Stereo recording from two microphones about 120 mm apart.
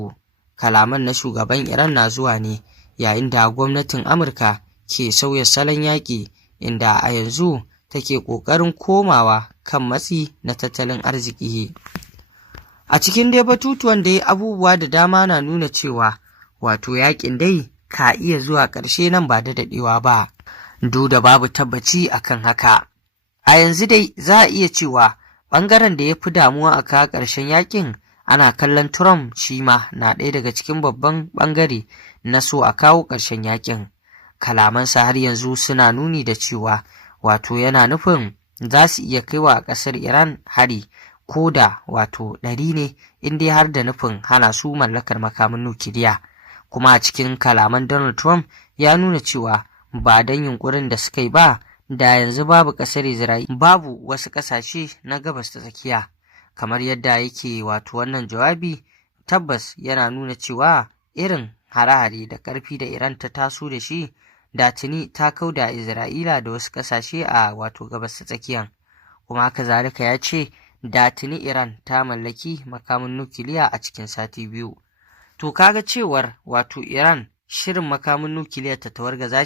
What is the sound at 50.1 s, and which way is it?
Speech, 45° left (ahead or behind).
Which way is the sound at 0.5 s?
35° left (ahead or behind).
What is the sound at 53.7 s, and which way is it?
Speech, 25° left (ahead or behind).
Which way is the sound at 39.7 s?
40° left (ahead or behind).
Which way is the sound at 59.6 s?
30° left (ahead or behind).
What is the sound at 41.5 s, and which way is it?
Speech, 45° left (ahead or behind).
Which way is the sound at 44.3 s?
50° left (ahead or behind).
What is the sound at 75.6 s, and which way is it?
Speech, 50° left (ahead or behind).